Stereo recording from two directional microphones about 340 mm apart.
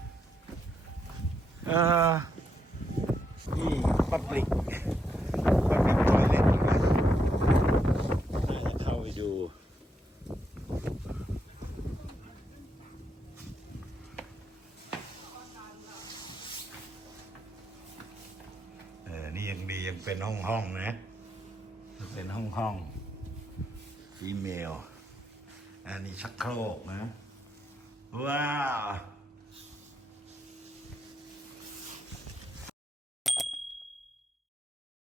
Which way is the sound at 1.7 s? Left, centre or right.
Centre.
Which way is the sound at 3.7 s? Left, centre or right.
Centre.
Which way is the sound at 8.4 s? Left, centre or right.
Centre.